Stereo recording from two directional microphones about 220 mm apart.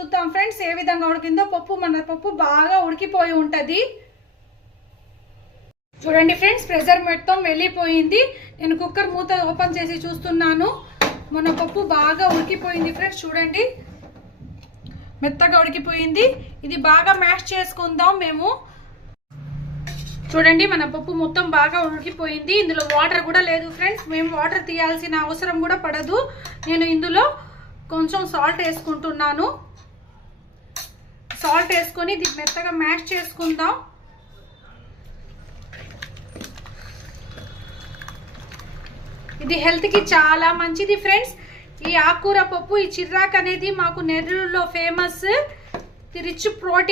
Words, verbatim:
చూద్దాం ఫ్రెండ్స్ ఏ విధంగా ఉడికిందో. పప్పు మన పప్పు బాగా ఉడికిపోయి ఉంటది. చూడండి ఫ్రెండ్స్ ప్రెషర్ మొత్తం వెళ్ళిపోయింది. నేను కుక్కర్ మూత ఓపెన్ చేసి చూస్తున్నాను. మన పప్పు బాగా ఉడికిపోయింది ఫ్రెండ్స్. చూడండి మెత్తగా ఉడికిపోయింది. ఇది బాగా మ్యాష్ చేసుకుందాం మేము. చూడండి మన పప్పు మొత్తం బాగా ఉడికిపోయింది. ఇందులో వాటర్ కూడా లేదు ఫ్రెండ్స్. మేము వాటర్ తీయాల్సిన అవసరం కూడా పడదు. నేను ఇందులో కొంచెం సాల్ట్ వేసుకుంటున్నాను. సాల్ట్ వేసుకొని ఇది మెత్తగా మ్యాష్ చేసుకుందాం. ఇది హెల్త్కి చాలా మంచిది ఫ్రెండ్స్. ఈ ఆకుకూర పప్పు, ఈ చిర్రాక్ అనేది మాకు నెల్లూరులో ఫేమస్. Rich protein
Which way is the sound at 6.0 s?
35° left (ahead or behind).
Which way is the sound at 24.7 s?
5° left (ahead or behind).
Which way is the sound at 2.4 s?
45° left (ahead or behind).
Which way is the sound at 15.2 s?
35° left (ahead or behind).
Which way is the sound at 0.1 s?
45° left (ahead or behind).